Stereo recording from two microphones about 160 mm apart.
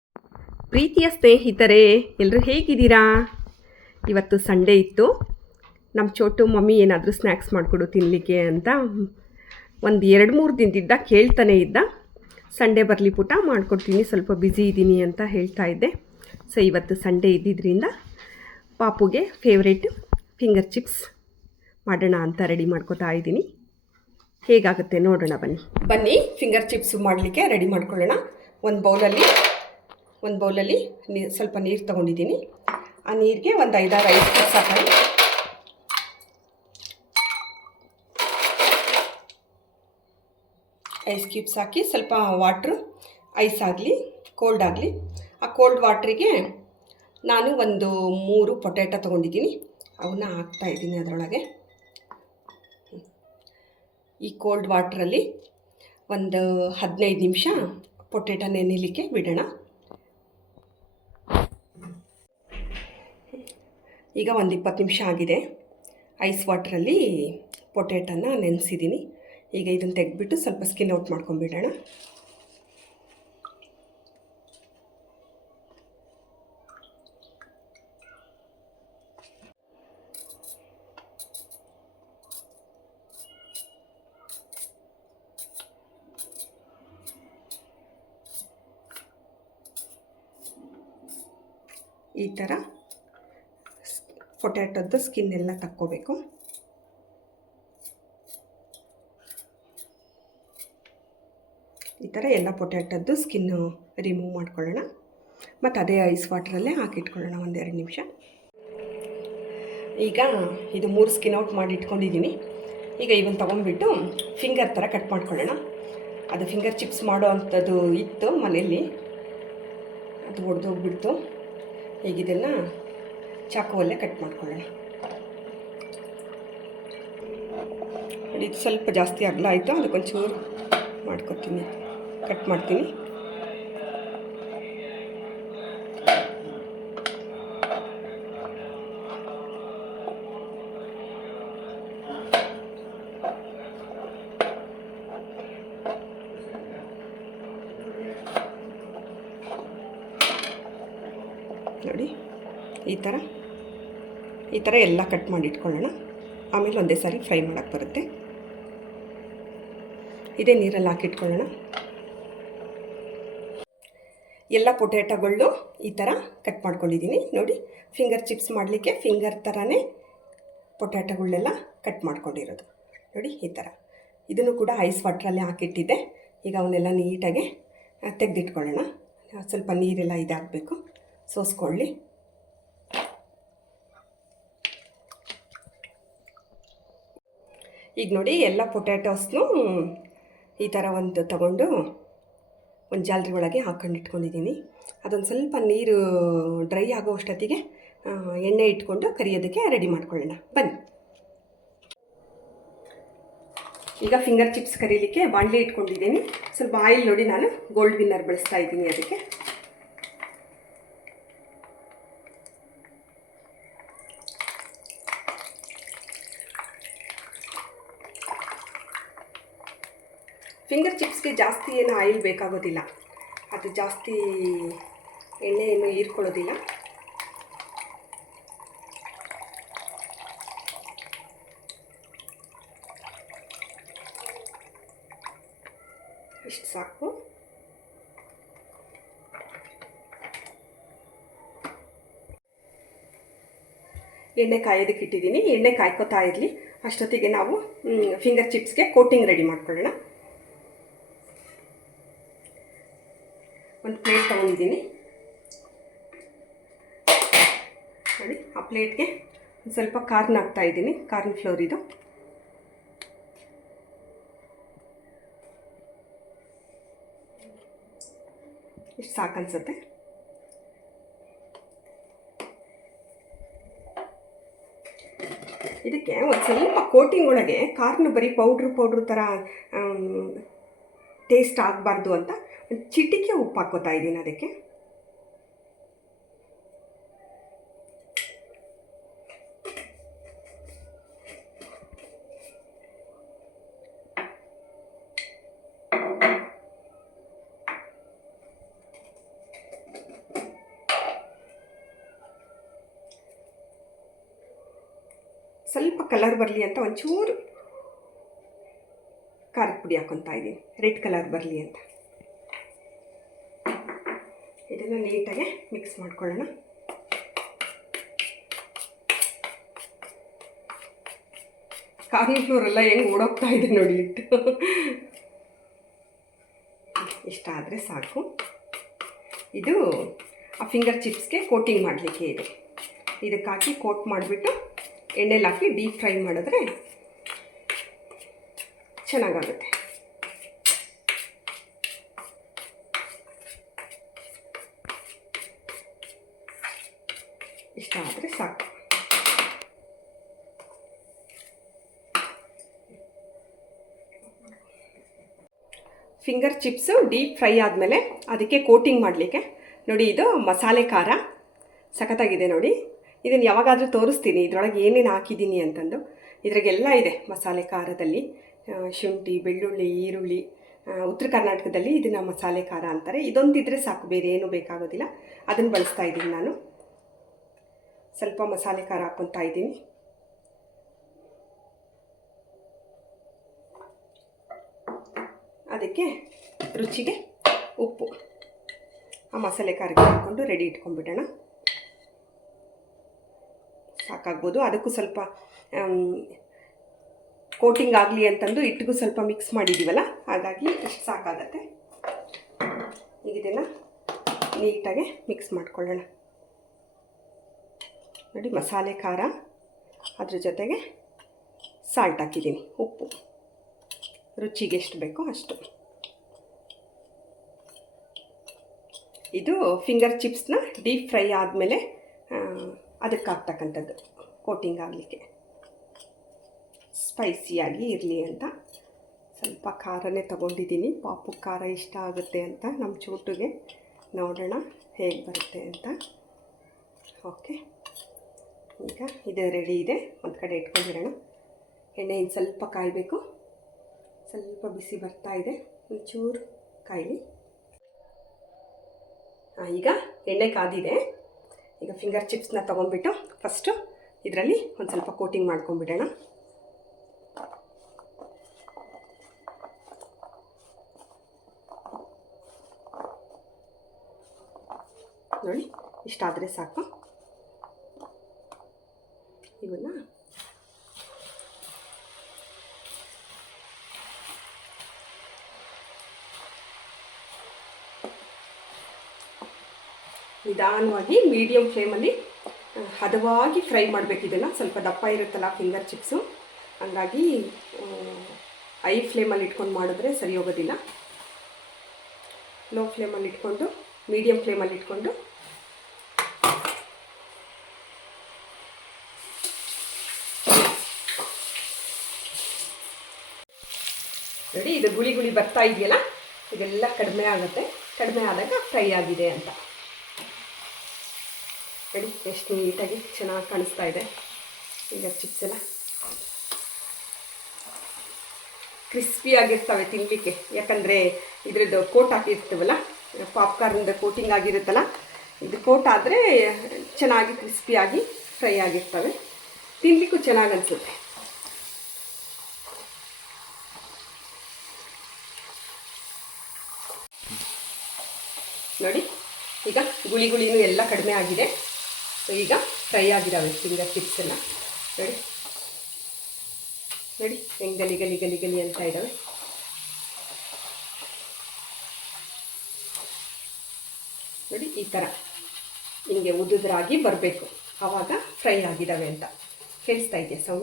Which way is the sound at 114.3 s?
45° right (ahead or behind).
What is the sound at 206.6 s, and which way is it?
Speech, 55° left (ahead or behind).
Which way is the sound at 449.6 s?
25° left (ahead or behind).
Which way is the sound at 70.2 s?
75° right (ahead or behind).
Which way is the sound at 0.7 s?
5° left (ahead or behind).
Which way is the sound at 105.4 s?
90° right.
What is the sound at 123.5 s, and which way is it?
A woman's voice, 55° right (ahead or behind).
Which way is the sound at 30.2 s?
55° right (ahead or behind).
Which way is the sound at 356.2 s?
10° right (ahead or behind).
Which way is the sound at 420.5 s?
10° left (ahead or behind).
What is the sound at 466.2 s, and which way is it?
A woman's voice, 10° left (ahead or behind).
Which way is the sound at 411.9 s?
5° right (ahead or behind).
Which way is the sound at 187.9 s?
50° right (ahead or behind).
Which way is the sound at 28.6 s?
65° right (ahead or behind).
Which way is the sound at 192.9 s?
45° right (ahead or behind).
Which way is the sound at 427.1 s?
20° left (ahead or behind).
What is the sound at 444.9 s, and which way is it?
A woman's voice, 20° left (ahead or behind).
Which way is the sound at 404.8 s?
15° right (ahead or behind).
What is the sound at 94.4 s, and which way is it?
A woman's voice, 90° right.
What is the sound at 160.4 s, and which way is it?
A woman's voice, 75° right (ahead or behind).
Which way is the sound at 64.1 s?
65° right (ahead or behind).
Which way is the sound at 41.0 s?
50° right (ahead or behind).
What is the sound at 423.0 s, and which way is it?
A woman's voice, 15° left (ahead or behind).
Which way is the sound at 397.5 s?
10° right (ahead or behind).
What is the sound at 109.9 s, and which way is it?
A woman's voice, 65° right (ahead or behind).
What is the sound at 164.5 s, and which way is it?
Speech, 50° right (ahead or behind).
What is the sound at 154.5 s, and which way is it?
A woman's voice, 50° right (ahead or behind).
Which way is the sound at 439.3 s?
15° left (ahead or behind).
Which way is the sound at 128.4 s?
50° right (ahead or behind).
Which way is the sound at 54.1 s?
55° right (ahead or behind).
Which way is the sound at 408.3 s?
15° right (ahead or behind).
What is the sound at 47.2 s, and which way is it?
Speech, 60° right (ahead or behind).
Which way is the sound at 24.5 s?
10° left (ahead or behind).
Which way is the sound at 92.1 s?
90° right.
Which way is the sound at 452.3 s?
5° left (ahead or behind).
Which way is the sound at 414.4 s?
Centre (ahead or behind).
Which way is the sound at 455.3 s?
5° left (ahead or behind).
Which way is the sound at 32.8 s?
70° right (ahead or behind).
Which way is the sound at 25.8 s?
45° right (ahead or behind).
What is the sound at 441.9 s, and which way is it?
Speech, 20° left (ahead or behind).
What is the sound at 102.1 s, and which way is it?
A woman's voice, 90° right.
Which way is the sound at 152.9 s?
55° right (ahead or behind).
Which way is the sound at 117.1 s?
45° right (ahead or behind).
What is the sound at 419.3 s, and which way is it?
Speech, 5° left (ahead or behind).